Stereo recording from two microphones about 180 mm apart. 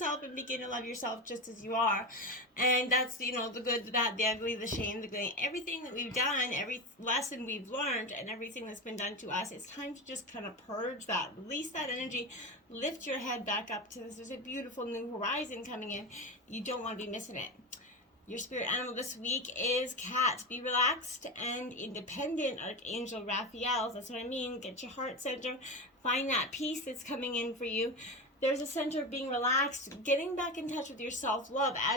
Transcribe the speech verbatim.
yourself and begin to love yourself just as you are. And that's, you know, the good, the bad, the ugly, the shame, the good, everything that we've done, every lesson we've learned, and everything that's been done to us. It's time to just kind of purge that, release that energy, lift your head back up to this. There's a beautiful new horizon coming in. You don't want to be missing it. Your spirit animal this week is cat. Be relaxed and independent, Archangel Raphael. That's what I mean. Get your heart center. Find that peace that's coming in for you. There's a center of being relaxed, getting back in touch with your self-love. As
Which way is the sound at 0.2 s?
50° left (ahead or behind).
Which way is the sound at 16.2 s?
40° left (ahead or behind).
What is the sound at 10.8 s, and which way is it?
A woman's voice, 45° left (ahead or behind).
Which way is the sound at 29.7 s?
45° left (ahead or behind).